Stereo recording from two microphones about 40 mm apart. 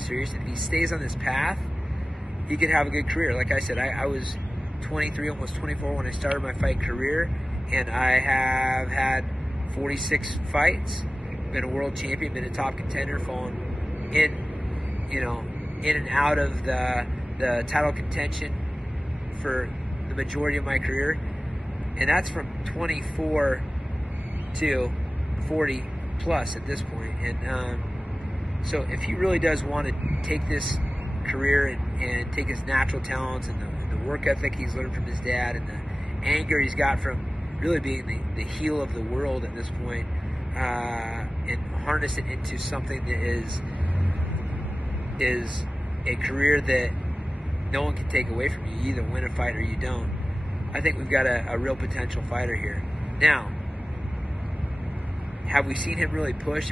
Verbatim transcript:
serious. And if he stays on this path, he could have a good career. Like I said, I, I was twenty-three, almost twenty-four when I started my fight career, and I have had forty-six fights, been a world champion, been a top contender, fallen in, you know, in and out of the the title contention for the majority of my career, and that's from twenty-four to forty plus at this point. And um, so if he really does want to take this career and, and take his natural talents and the, and the work ethic he's learned from his dad and the anger he's got from really being the, the heel of the world at this point, uh, and harness it into something that is is a career that no one can take away from you. You either win a fight or you don't. I think we've got a, a real potential fighter here. Now, have we seen him really push?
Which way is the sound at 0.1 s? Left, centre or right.
Centre.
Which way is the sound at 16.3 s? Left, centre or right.
Centre.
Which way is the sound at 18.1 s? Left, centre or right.
Centre.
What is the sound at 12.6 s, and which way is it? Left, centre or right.
Speech, right.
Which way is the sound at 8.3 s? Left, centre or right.
Centre.